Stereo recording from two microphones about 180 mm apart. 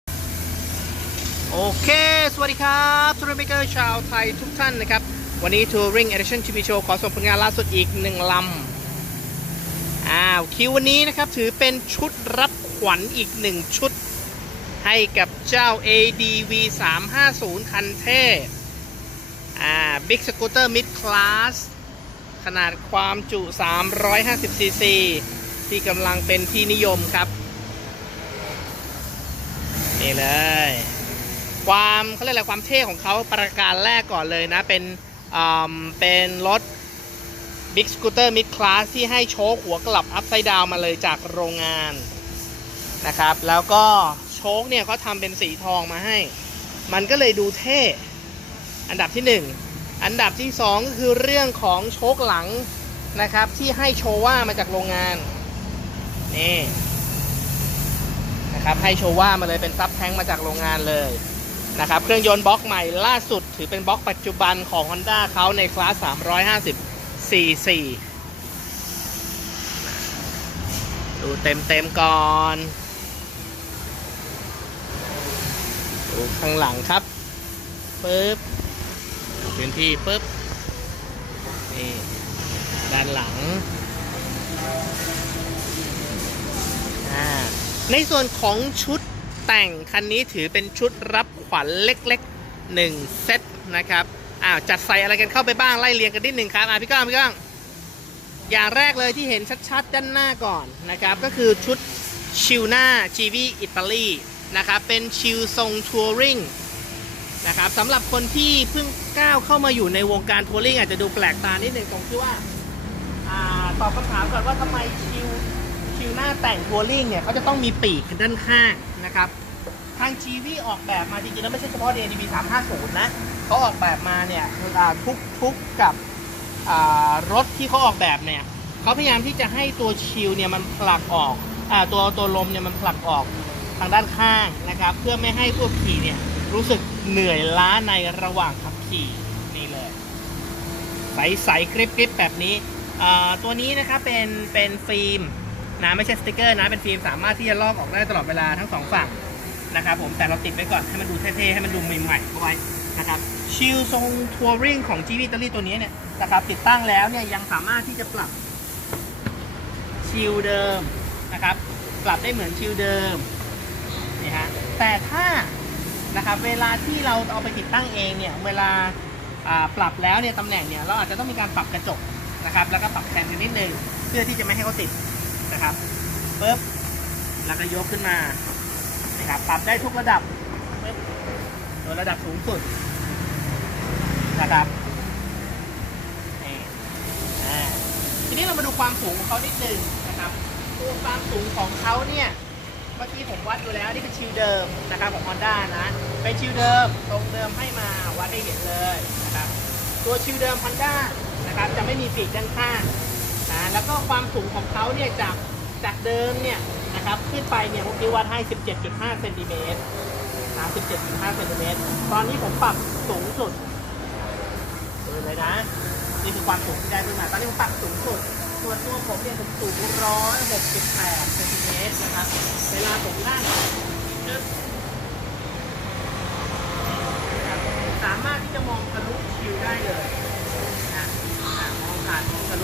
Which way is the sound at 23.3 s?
Centre (ahead or behind).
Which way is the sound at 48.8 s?
Centre (ahead or behind).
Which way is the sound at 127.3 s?
40° left (ahead or behind).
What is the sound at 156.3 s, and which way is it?
Speech, 25° left (ahead or behind).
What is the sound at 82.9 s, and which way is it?
Speech, 35° right (ahead or behind).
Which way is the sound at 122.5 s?
20° left (ahead or behind).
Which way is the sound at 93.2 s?
Centre (ahead or behind).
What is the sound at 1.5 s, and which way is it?
Speech, 5° left (ahead or behind).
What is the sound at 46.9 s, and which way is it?
Speech, 15° right (ahead or behind).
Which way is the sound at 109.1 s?
50° left (ahead or behind).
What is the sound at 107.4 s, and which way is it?
Speech, 30° left (ahead or behind).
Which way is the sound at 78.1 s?
20° left (ahead or behind).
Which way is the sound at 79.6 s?
30° right (ahead or behind).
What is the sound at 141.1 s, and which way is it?
Speech, 45° left (ahead or behind).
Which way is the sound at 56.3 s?
5° left (ahead or behind).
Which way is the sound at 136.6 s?
35° left (ahead or behind).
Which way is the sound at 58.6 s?
5° left (ahead or behind).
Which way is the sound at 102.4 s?
5° left (ahead or behind).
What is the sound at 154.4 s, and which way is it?
Speech, 50° left (ahead or behind).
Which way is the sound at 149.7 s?
50° left (ahead or behind).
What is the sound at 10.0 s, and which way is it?
Speech, 10° left (ahead or behind).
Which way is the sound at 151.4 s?
45° left (ahead or behind).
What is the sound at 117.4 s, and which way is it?
Speech, 40° left (ahead or behind).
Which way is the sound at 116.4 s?
15° left (ahead or behind).